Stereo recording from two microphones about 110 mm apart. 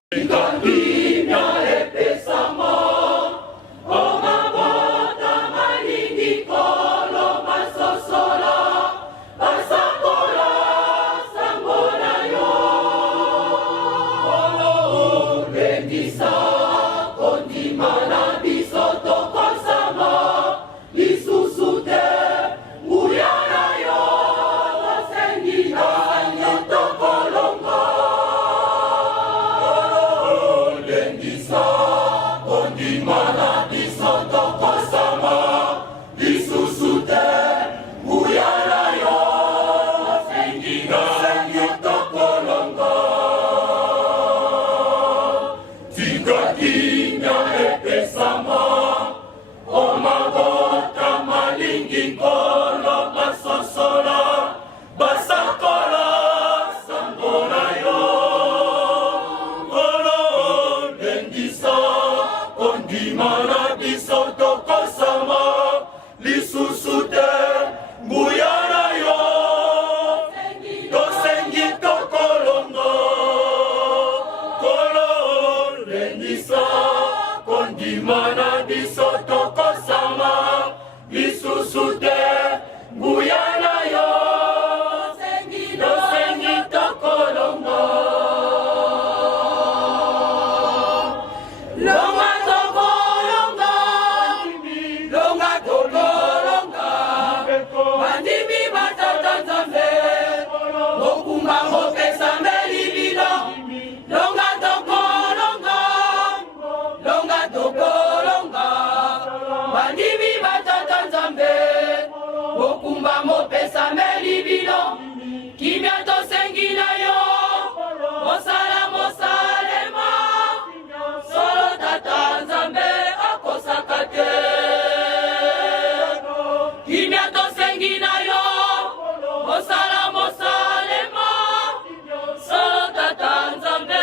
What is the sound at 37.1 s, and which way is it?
Choir, 35° right (ahead or behind).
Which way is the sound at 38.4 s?
40° right (ahead or behind).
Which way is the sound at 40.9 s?
25° right (ahead or behind).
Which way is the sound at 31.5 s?
30° right (ahead or behind).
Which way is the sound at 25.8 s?
40° right (ahead or behind).